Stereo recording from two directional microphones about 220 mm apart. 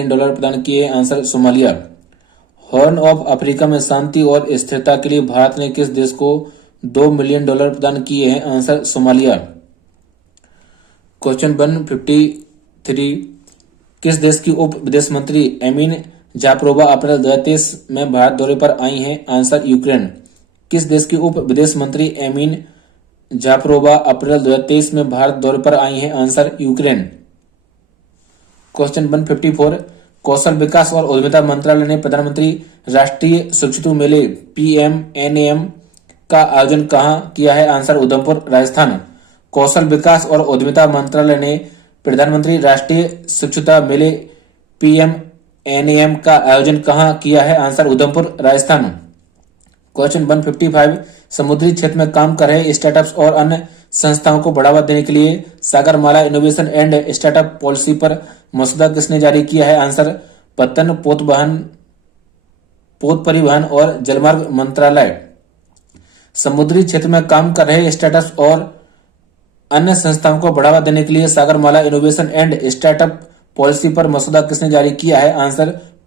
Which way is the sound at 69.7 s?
20° left (ahead or behind).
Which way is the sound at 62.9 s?
20° left (ahead or behind).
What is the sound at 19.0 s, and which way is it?
A man's voice, 20° left (ahead or behind).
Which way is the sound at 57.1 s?
20° left (ahead or behind).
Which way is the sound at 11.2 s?
25° left (ahead or behind).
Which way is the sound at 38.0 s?
20° left (ahead or behind).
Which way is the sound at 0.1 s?
25° left (ahead or behind).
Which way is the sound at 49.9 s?
20° left (ahead or behind).